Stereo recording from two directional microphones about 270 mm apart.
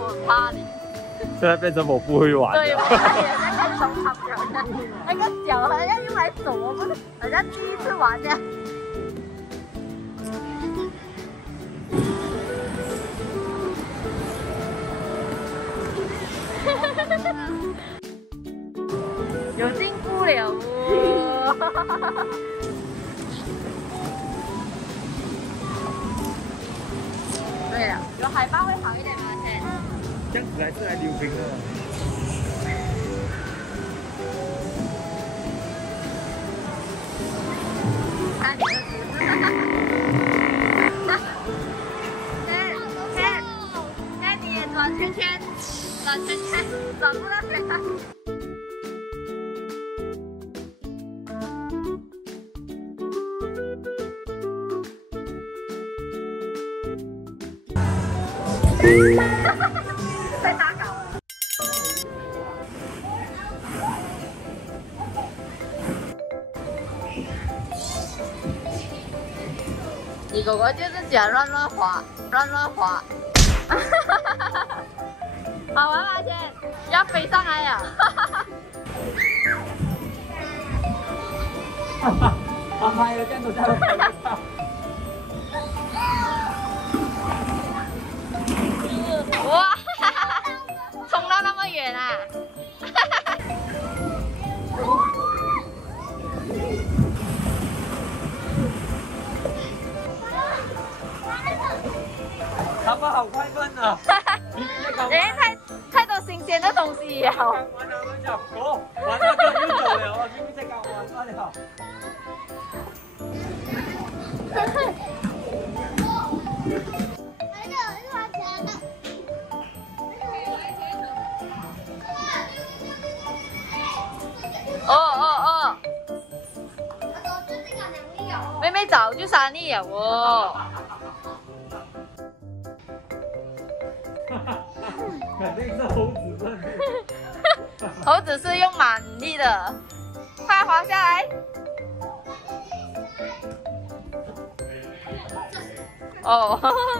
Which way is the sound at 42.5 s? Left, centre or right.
Centre.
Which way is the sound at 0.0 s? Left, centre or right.
Centre.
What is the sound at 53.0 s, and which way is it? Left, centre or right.
Music, centre.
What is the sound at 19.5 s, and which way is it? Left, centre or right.
Music, centre.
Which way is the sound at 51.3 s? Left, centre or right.
Centre.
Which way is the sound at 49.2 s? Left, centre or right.
Centre.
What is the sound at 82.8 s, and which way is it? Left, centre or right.
Speech, centre.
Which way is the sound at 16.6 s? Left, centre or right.
Centre.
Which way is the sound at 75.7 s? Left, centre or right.
Centre.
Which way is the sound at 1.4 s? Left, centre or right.
Centre.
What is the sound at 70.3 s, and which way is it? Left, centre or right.
Speech, centre.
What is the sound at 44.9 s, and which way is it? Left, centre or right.
Speech, centre.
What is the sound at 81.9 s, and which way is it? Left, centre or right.
Music, centre.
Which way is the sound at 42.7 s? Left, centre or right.
Centre.